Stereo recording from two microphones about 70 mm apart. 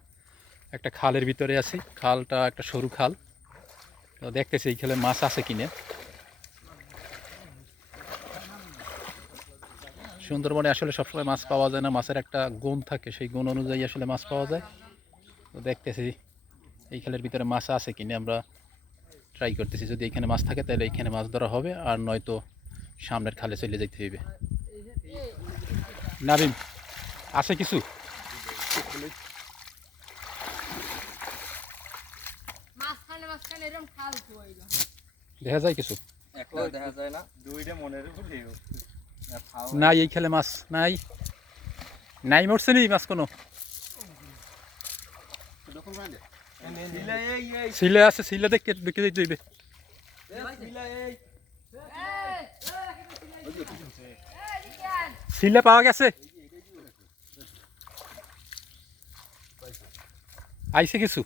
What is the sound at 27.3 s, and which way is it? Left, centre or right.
Speech, centre.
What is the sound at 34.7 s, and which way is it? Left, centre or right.
Speech, left.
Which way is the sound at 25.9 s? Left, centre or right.
Left.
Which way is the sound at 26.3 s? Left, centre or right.
Centre.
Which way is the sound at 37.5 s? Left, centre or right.
Right.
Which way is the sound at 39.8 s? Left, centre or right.
Right.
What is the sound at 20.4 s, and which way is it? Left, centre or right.
Speech, centre.